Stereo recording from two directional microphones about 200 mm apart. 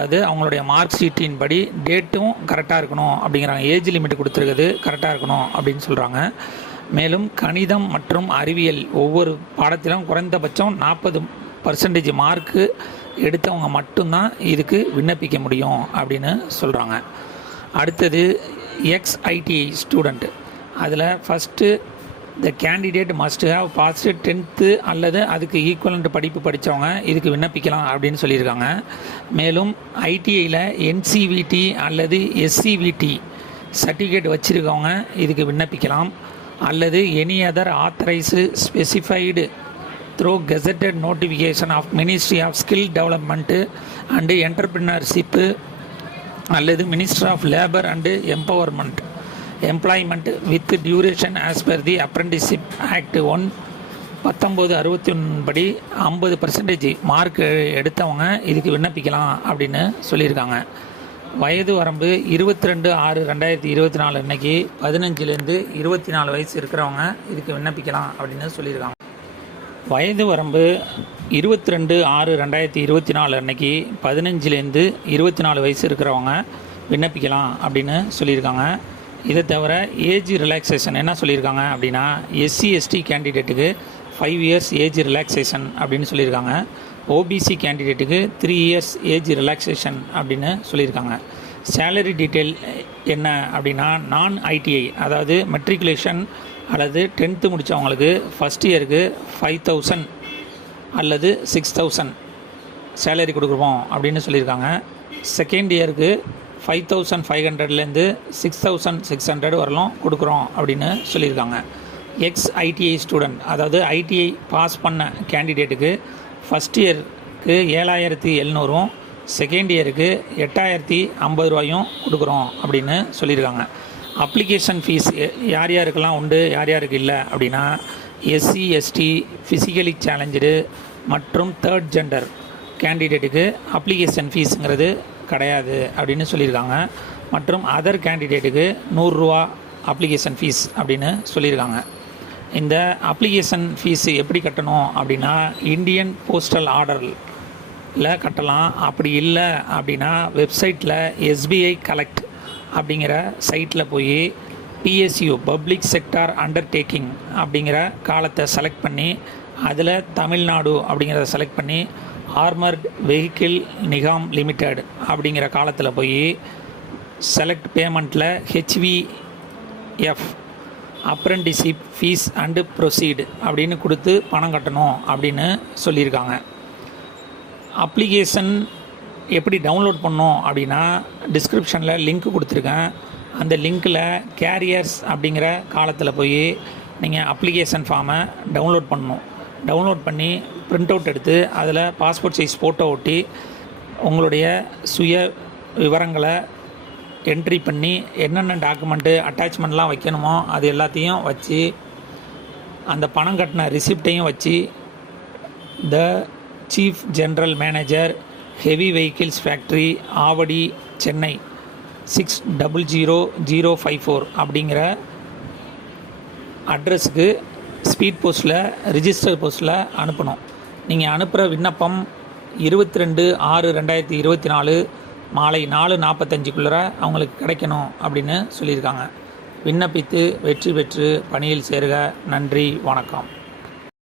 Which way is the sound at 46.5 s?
55° right (ahead or behind).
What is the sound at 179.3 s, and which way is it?
Speech, 40° right (ahead or behind).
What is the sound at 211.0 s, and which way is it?
A man's voice, 40° right (ahead or behind).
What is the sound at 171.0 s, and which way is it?
Speech, 45° right (ahead or behind).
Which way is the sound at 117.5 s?
40° right (ahead or behind).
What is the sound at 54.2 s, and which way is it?
Speech, 45° right (ahead or behind).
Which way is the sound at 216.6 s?
40° right (ahead or behind).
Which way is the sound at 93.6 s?
40° right (ahead or behind).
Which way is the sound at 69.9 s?
40° right (ahead or behind).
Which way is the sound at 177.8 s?
35° right (ahead or behind).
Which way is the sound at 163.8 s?
45° right (ahead or behind).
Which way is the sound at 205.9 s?
35° right (ahead or behind).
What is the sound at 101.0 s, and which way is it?
Speech, 40° right (ahead or behind).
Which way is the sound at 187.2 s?
40° right (ahead or behind).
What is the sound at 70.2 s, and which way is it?
Speech, 35° right (ahead or behind).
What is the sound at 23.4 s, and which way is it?
Speech, 45° right (ahead or behind).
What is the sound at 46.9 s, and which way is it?
Speech, 50° right (ahead or behind).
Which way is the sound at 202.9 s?
35° right (ahead or behind).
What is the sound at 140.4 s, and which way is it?
Speech, 40° right (ahead or behind).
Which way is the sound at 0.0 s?
50° right (ahead or behind).